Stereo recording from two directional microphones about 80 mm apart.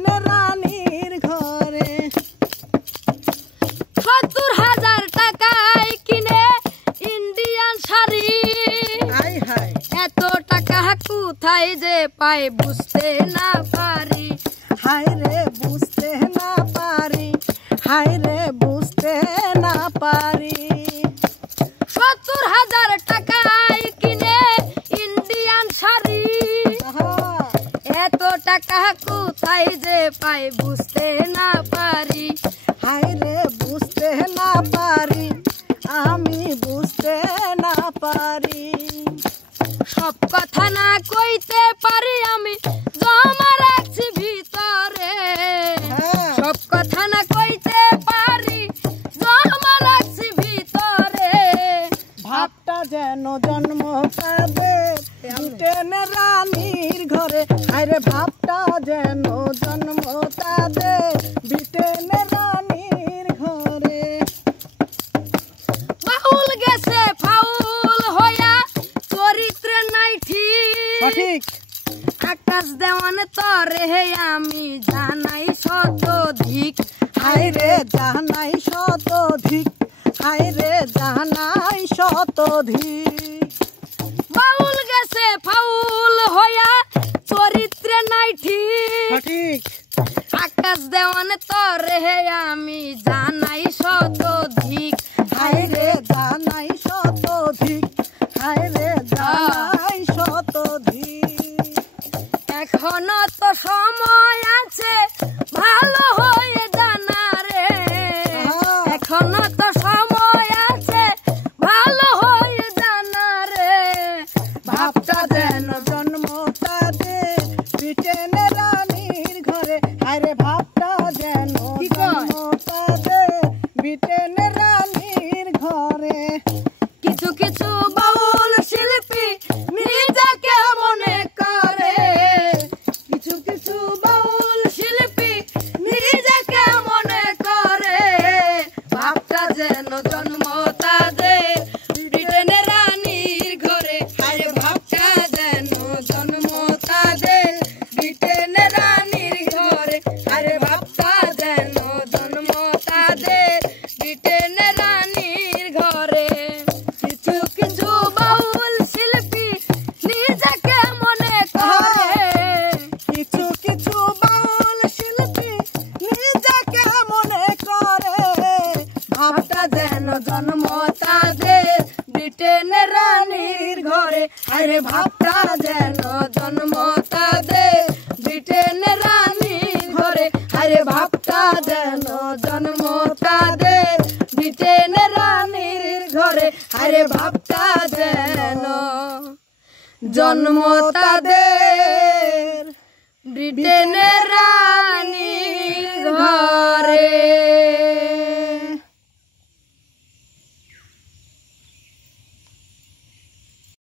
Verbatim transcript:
রানীর ঘরে সত্তর হাজার টাকায় কিনে ইন্ডিয়ান শাড়ি এত টাকা কোথায় যে পাই বুঝতে না পারি হায় রে বুঝতে না পারি হায় রে বুঝতে না পারি সত্তর হাজার টাকায় কিনে ইন্ডিয়ান শাড়ি এত টাকা কোথায় যে পাই বুঝতে না পারি হায় রে বুঝতে না পারি আমি বুঝতে না পারি সব কথা না কইতে পারি আমি জমা রাখছি ভিতরে সব কথা না কইতে পারি জমা রাখছি ভিতরে ভাবটা যেন জন্ম পাবে টেনে রানীর ঘরে আরে ভাবটা যেন জন্ম তাদের বিটেনে রানীর ঘরে বাউল গেছে ফাউল হইয়া চরিত্রে নাই ঠিক আকাশ দেওয়ান তরে আমি জানাই শত ধিক হায় রে জানাই শত ধিক হায় রে জানাই শত ধিক বাউল গেছে ফাউল হইয়া চরিত্রে নাই ঠিক আকাশ দেওয়ান তরে আমি জানাই শত ধিক হায় রে জানাই শত ধিক হায় রে জানাই শত ধিক এখনো তো সময় আছে ভালো হয়ে জানা রে এখনো তো সময় আছে ভালো হয়ে জানা রে ভাবটা যেন জন্ম তাদের পিটেনে রানীর ঘরে আরে ভাবটা যেন জন্ম তাদের পিটেনে রানীর ঘরে কিছু কিছু বাউল শিল্পী নিজেকে মনে করে কিছু কিছু বাউল শিল্পী নিজেকে মনে করে ভাবটা যেন জন্ম তাদের পিটেনে রানীর ঘরে আরে ভাবটা যেন জন্ম তাদের পিটেনে রানীর ঘরে আরে ভাবটা যেন জন্ম তাদের পিটেনে রানীর ঘরে কিছু কিছু বাউল শিল্পী নিজেকে মনে করে কিছু কিছু বাউল শিল্পী নিজেকে মনে করে ভাবটা যেন জন্ম তাদের ব্রিটেনে রানীর ঘরে আরে ভাবটা যেন জন্ম তাদের ব্রিটেনে রানীর ঘরে আরে ভাবটা যেন জন্ম তাদের ব্রিটেনে রানীর ঘরে আরে ভাবটা যেন জন্ম তাদের ব্রিটেনে রানীর ঘরে।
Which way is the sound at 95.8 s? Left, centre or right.
Left.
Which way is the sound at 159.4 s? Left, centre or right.
Right.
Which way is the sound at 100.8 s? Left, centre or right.
Right.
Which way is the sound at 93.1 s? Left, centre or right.
Centre.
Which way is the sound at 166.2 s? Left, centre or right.
Left.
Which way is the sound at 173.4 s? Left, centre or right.
Left.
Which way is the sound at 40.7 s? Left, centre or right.
Centre.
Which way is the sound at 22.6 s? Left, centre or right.
Centre.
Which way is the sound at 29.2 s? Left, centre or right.
Right.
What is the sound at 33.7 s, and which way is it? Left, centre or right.
Music, centre.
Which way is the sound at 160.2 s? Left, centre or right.
Right.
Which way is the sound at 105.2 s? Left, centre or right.
Right.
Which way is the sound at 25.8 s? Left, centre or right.
Right.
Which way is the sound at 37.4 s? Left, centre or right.
Left.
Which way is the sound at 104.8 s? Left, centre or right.
Right.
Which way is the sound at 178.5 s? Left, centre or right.
Left.